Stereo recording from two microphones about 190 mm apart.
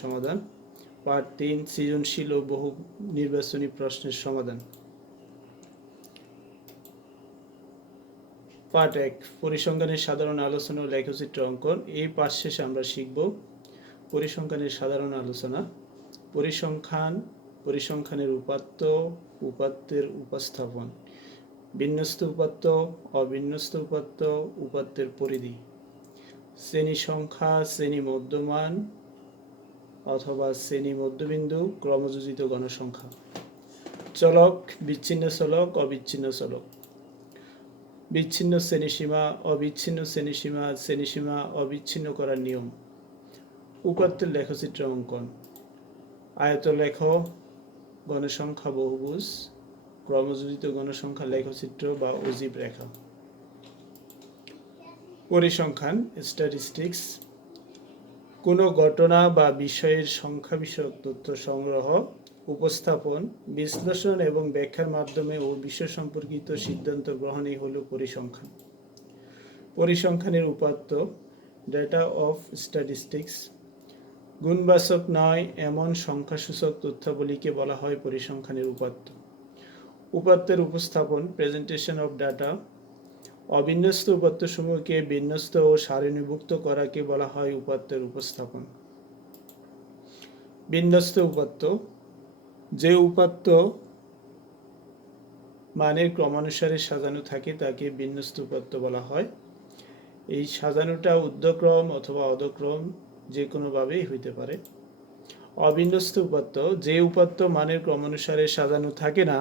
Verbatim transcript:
সমাধান। পার্ট তিন সৃজনশীল ও বহু নির্বাচনী প্রশ্নের সমাধান। পার্ট এক পরিসংখ্যানের সাধারণ আলোচনা ও লেখচিত্র অঙ্কন। এই পাঠ শেষে আমরা শিখব পরিসংখ্যানের সাধারণ আলোচনা, পরিসংখ্যান, পরিসংখ্যানের উপাত্ত, উপাত্তের উপস্থাপন, বিন্যস্ত উপাত্ত, অবিন্যস্ত উপাত্ত, উপাত্তের পরিধি, শ্রেণী সংখ্যা, শ্রেণী মধ্যমান অথবা শ্রেণী মধ্যবিন্দু, ক্রমযোজিত গণসংখ্যা, চলক, বিচ্ছিন্ন চলক, অবিচ্ছিন্ন চলক, বিচ্ছিন্ন শ্রেণীসীমা, অবিচ্ছিন্ন শ্রেণীসীমা, শ্রেণীসীমা অবিচ্ছিন্ন করার নিয়ম, উপাত্তের লেখচিত্র অঙ্কন, আয়তলেখ, গণসংখ্যা বহুভুজ, ক্রমযোজিত গণসংখ্যা লেখচিত্র বা অজীব রেখা। পরিসংখ্যান স্ট্যাটিস্টিক্স, কোনো ঘটনা বা বিষয়ের সংখ্যা বিষয়ক তথ্য সংগ্রহ, উপস্থাপন, বিশ্লেষণ এবং ব্যাখ্যার মাধ্যমে ও বিষয় সম্পর্কিত সিদ্ধান্ত গ্রহণই হল পরিসংখ্যান। পরিসংখ্যানের উপাত্ত ডেটা অফ স্ট্যাটিস্টিক্স, গুণবাচক নয় এমন সংখ্যাসূচক তথ্যাবলীকে বলা হয় পরিসংখ্যানের উপাত্ত। উপাত্তের উপস্থাপন প্রেজেন্টেশন অফ ডাটা, অবিন্যস্ত উপাত্তসমূহকে বিন্যস্ত ও সারণীভুক্ত করাকে বলা হয় উপাত্তের উপস্থাপন। বিন্যস্ত উপাত্ত, যে উপাত্ত মানের ক্রমানুসারে সাজানো থাকে তাকে বিন্যস্ত উপাত্ত বলা হয়। এই সাজানোটা ঊর্ধ্বক্রম অথবা অধক্রম যে কোনোভাবেই হইতে পারে। অবিন্যস্ত উপাত্ত, যে উপাত্ত মানের ক্রমানুসারে সাজানো থাকে না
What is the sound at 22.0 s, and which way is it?
Speech, 60° right (ahead or behind).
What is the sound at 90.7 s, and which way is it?
Speech, 65° right (ahead or behind).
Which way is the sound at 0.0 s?
65° right (ahead or behind).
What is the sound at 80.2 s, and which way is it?
Speech, 65° right (ahead or behind).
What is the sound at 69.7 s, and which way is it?
Speech, 60° right (ahead or behind).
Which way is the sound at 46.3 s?
60° right (ahead or behind).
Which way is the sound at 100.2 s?
65° right (ahead or behind).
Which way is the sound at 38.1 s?
65° right (ahead or behind).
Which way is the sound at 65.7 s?
60° right (ahead or behind).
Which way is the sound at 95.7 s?
65° right (ahead or behind).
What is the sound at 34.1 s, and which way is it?
Speech, 60° right (ahead or behind).